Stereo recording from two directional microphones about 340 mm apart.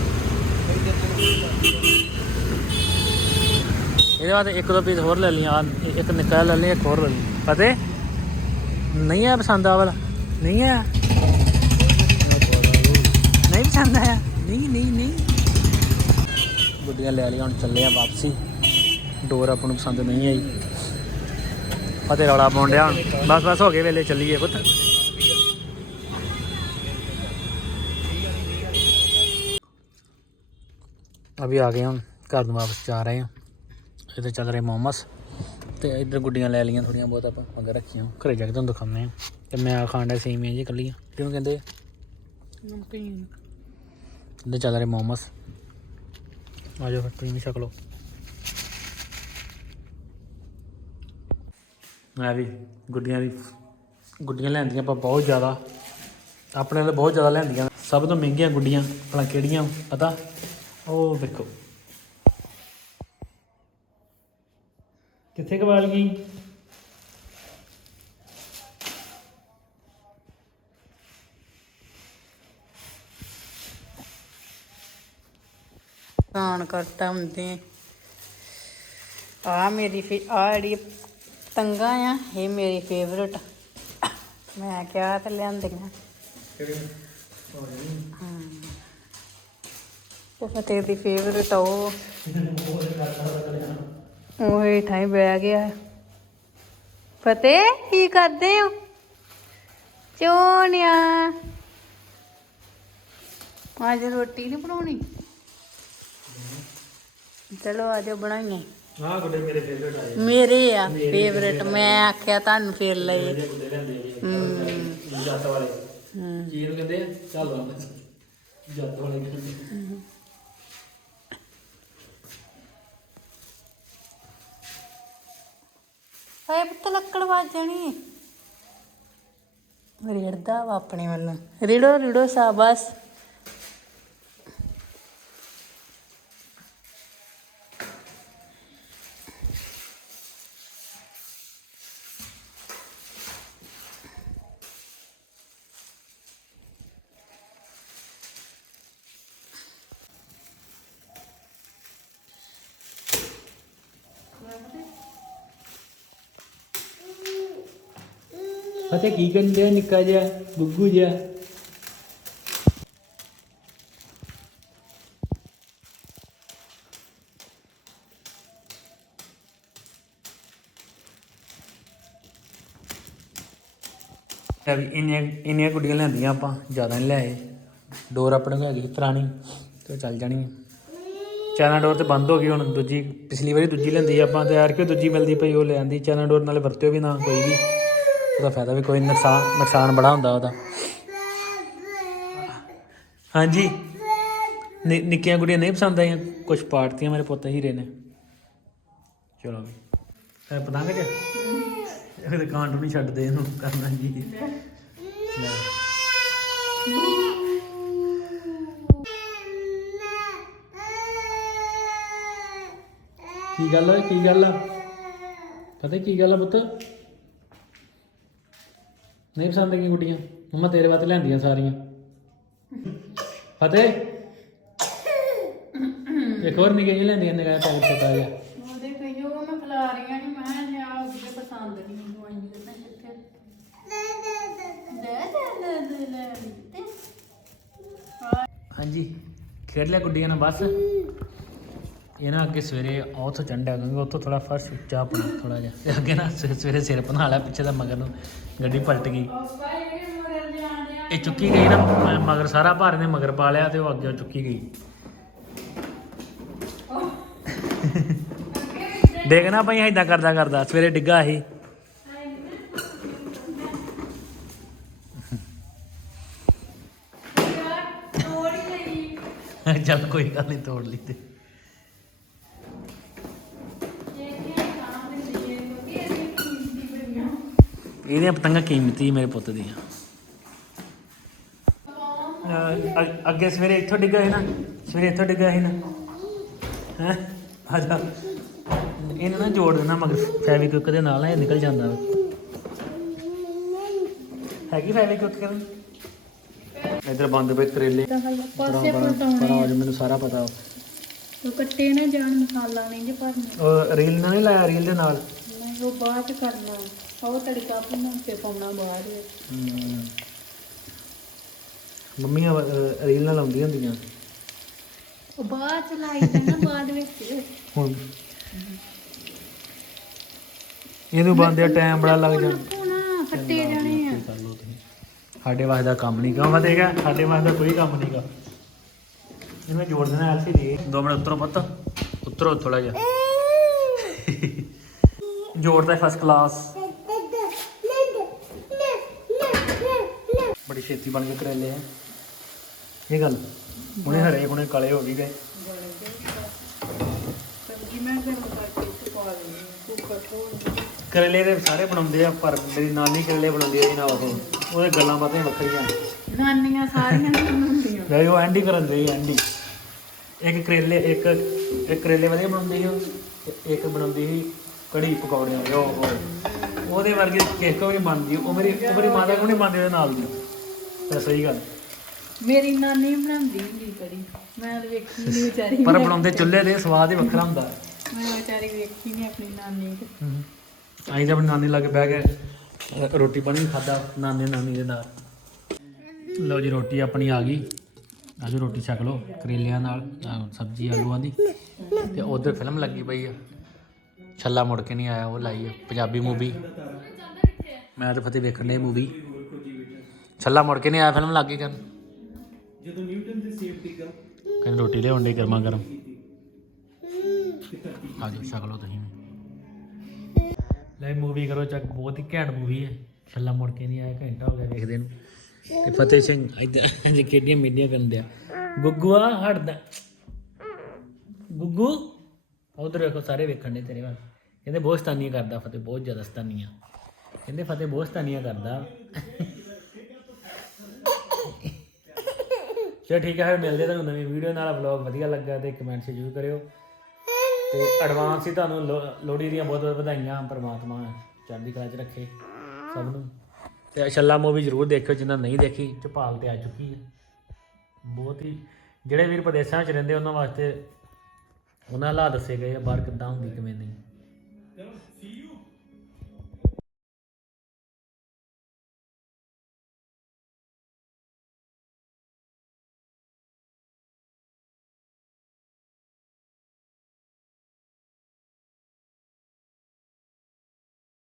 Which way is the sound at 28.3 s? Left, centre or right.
Right.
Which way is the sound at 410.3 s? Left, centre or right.
Centre.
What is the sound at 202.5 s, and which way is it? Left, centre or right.
A man's voice, centre.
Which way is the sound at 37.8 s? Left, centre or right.
Centre.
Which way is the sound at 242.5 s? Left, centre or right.
Centre.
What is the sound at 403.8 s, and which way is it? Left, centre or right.
Speech, centre.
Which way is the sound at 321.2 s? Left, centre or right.
Centre.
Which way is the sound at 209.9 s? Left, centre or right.
Centre.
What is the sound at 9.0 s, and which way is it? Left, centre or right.
Speech, centre.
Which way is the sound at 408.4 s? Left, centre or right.
Centre.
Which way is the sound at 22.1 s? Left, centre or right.
Centre.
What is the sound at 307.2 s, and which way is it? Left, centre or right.
Frying, right.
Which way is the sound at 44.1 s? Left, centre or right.
Centre.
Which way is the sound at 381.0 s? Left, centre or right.
Centre.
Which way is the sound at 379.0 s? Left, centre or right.
Centre.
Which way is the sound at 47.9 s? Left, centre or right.
Right.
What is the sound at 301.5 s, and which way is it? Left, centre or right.
Music, right.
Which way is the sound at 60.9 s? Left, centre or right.
Centre.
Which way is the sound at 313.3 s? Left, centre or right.
Centre.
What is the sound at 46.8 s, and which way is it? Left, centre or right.
Speech, centre.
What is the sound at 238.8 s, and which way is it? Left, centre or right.
A man's voice, centre.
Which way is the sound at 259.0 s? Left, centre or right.
Centre.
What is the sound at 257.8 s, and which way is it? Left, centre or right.
Music, centre.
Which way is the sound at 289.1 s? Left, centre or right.
Centre.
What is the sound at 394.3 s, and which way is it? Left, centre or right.
Speech, centre.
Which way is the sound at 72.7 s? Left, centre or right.
Centre.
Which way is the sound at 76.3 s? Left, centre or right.
Centre.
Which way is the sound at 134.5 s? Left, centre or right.
Centre.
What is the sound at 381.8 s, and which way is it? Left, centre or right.
Speech, right.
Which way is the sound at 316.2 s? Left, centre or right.
Centre.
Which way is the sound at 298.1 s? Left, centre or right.
Right.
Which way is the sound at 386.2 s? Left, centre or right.
Centre.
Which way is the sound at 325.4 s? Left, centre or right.
Centre.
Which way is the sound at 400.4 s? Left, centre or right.
Centre.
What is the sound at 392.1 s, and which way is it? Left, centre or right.
Speech, centre.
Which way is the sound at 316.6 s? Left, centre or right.
Right.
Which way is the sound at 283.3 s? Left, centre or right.
Centre.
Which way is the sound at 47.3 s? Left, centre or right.
Centre.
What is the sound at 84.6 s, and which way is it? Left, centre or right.
Speech, centre.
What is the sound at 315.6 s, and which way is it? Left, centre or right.
Frying, right.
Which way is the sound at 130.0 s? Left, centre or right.
Centre.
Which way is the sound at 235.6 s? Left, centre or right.
Centre.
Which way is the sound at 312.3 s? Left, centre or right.
Left.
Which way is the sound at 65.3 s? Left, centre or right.
Centre.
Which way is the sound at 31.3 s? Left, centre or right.
Centre.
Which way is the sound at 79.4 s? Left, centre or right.
Centre.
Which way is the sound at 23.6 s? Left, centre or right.
Centre.